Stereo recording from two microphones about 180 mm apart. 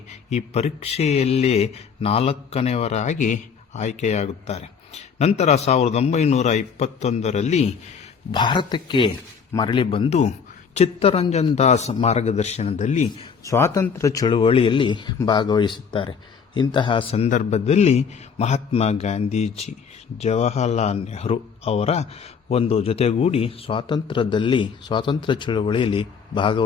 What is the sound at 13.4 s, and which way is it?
A man's voice, 15° left (ahead or behind).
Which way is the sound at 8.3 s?
25° left (ahead or behind).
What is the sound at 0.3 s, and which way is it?
Speech, 40° left (ahead or behind).